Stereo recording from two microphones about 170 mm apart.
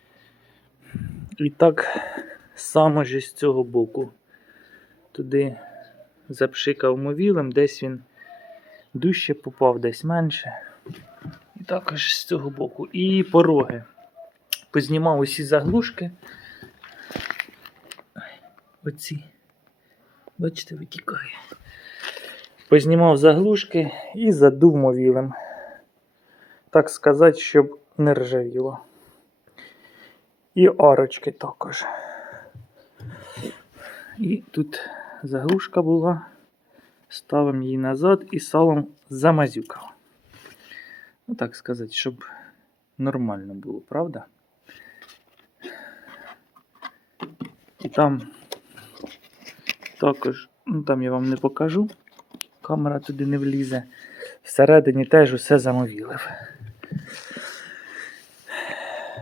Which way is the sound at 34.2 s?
15° right (ahead or behind).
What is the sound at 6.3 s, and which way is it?
Speech, centre (ahead or behind).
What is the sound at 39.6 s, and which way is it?
Speech, 10° right (ahead or behind).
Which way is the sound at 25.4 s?
15° right (ahead or behind).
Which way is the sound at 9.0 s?
15° right (ahead or behind).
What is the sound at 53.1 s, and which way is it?
Speech, 10° right (ahead or behind).